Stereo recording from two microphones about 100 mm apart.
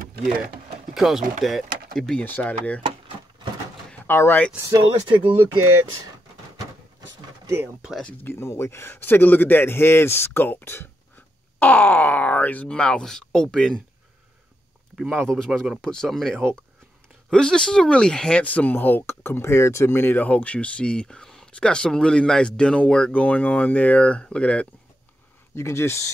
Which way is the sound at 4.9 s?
50° right (ahead or behind).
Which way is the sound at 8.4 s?
30° left (ahead or behind).